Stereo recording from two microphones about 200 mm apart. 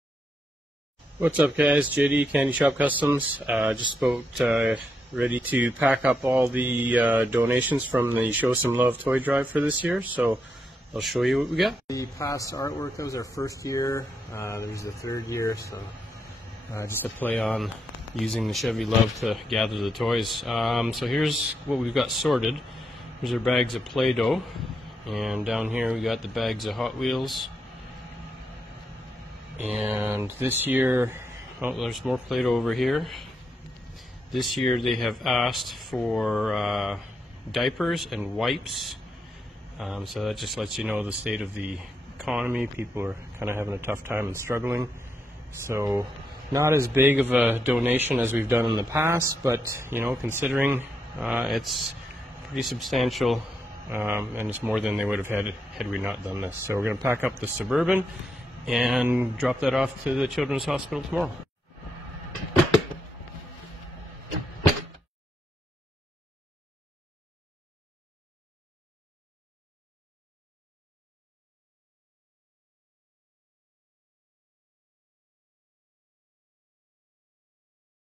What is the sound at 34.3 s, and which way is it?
Speech, centre (ahead or behind).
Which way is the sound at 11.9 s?
15° left (ahead or behind).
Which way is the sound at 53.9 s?
10° right (ahead or behind).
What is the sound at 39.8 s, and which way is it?
Speech, centre (ahead or behind).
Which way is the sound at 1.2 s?
5° right (ahead or behind).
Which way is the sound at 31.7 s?
Centre (ahead or behind).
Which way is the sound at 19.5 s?
Centre (ahead or behind).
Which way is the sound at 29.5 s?
5° right (ahead or behind).